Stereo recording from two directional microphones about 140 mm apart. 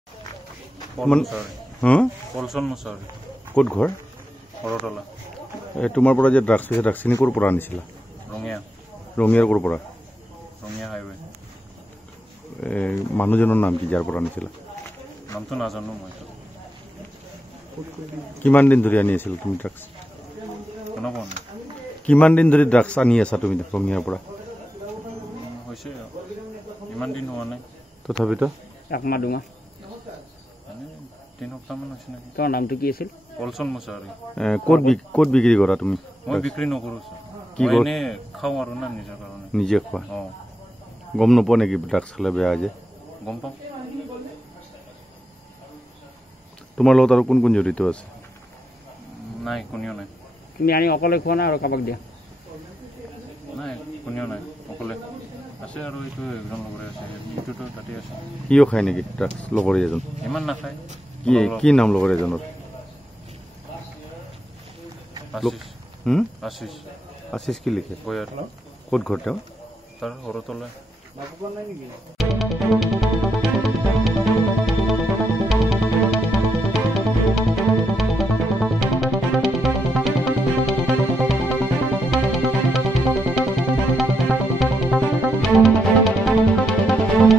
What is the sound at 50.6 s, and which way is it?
Speech, 90° left.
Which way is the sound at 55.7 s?
5° left (ahead or behind).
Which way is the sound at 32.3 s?
90° left.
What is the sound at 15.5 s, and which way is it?
Speech, centre (ahead or behind).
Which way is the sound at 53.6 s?
10° left (ahead or behind).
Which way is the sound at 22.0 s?
10° left (ahead or behind).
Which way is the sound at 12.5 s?
10° left (ahead or behind).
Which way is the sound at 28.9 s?
90° left.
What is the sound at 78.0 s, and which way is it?
Music, centre (ahead or behind).